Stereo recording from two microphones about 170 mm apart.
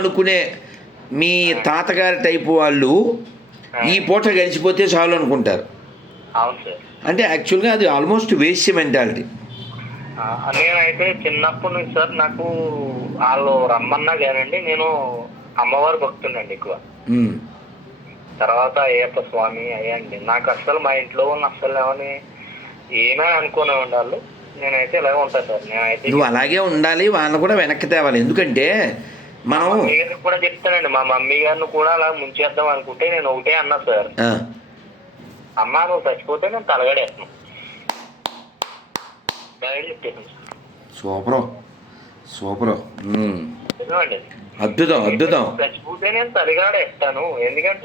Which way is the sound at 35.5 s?
20° right (ahead or behind).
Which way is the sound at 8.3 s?
10° left (ahead or behind).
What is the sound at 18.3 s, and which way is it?
A man's voice, 20° right (ahead or behind).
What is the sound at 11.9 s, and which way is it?
A man's voice, 15° right (ahead or behind).